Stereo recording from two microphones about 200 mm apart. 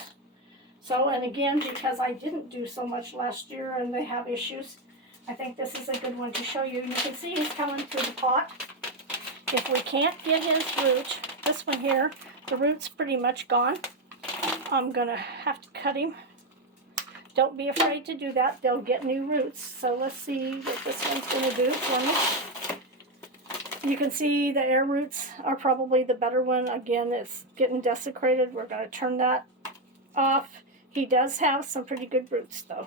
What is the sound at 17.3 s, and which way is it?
Speech, 60° right (ahead or behind).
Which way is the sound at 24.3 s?
45° right (ahead or behind).